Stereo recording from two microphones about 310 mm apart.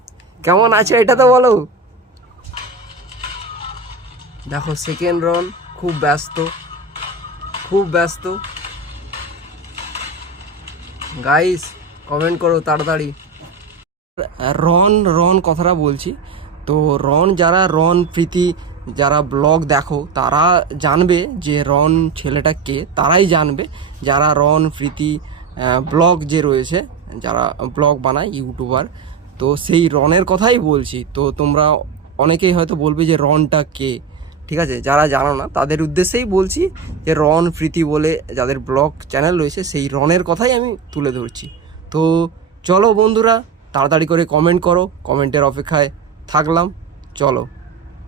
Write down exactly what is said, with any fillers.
কেমন আছো এটা তো বলো। দেখো সেকেন্ড রাউন্ড, খুব ব্যস্ত খুব ব্যস্ত গাইস, কমেন্ট করো তাড়াতাড়ি। রন রন কথাটা বলছি তো, রন যারা রন প্রীতি যারা ব্লগ দেখো তারা জানবে যে রন ছেলেটা কে, তারাই জানবে। যারা রন প্রীতি ব্লগ যে রয়েছে, যারা ব্লগ বানায় ইউটিউবার, তো সেই রনের কথাই বলছি। তো তোমরা অনেকেই হয়তো বলবে যে রনটা কে, ঠিক আছে, যারা জানো না তাদের উদ্দেশ্যেই বলছি যে রন প্রীতি বলে যাদের ব্লগ চ্যানেল রয়েছে সেই রনের কথাই আমি তুলে ধরছি। তো চলো বন্ধুরা, তাড়াতাড়ি করে কমেন্ট করো, কমেন্টের অপেক্ষায় থাকলাম, চলো।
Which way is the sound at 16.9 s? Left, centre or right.
Centre.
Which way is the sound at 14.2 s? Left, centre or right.
Centre.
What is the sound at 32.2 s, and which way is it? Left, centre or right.
Speech, centre.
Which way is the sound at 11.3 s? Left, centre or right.
Centre.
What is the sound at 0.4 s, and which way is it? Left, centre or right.
Speech, centre.